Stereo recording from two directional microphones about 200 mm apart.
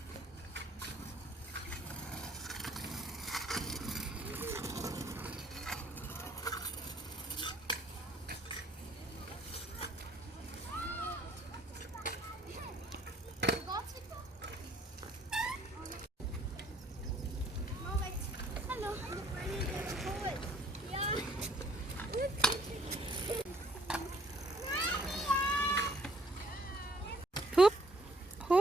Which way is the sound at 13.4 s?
60° right (ahead or behind).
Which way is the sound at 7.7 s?
25° left (ahead or behind).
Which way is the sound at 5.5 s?
Centre (ahead or behind).